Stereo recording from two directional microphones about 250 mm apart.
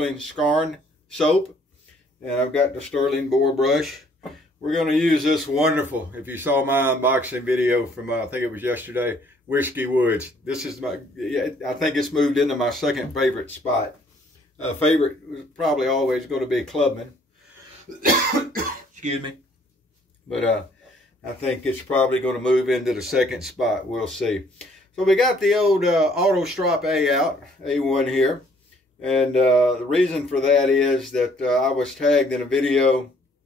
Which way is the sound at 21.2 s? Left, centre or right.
Centre.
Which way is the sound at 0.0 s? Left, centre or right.
Centre.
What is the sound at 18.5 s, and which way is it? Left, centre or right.
Speech, right.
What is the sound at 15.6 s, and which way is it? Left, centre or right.
A man's voice, centre.